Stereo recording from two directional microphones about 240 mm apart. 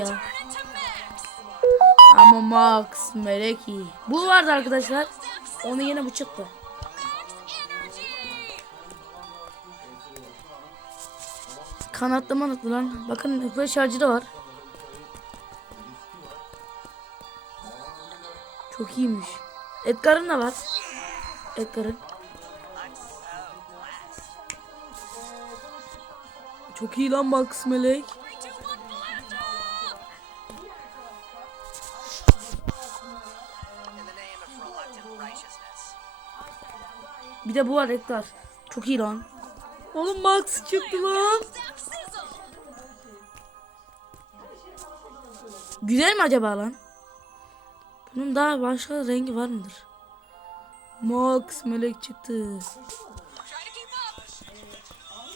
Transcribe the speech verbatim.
Ama Max melek iyi. Bu vardı arkadaşlar. Onu yine bu çıktı. Kanatlı manatlı lan. Bakın böyle şarjı da var. Çok iyiymiş. Edgar'ın da var. Edgar'ın. Çok iyi lan Max melek. Bir de bu var Edgar. Çok iyi lan. Oğlum Max çıktı lan. Güzel mi acaba lan? Bunun daha başka rengi var mıdır? Max melek çıktı.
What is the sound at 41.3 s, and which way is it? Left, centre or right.
Speech, right.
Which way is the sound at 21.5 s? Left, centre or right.
Centre.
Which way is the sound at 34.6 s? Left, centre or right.
Right.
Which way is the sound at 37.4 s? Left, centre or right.
Centre.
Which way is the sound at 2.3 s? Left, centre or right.
Centre.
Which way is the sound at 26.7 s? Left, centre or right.
Centre.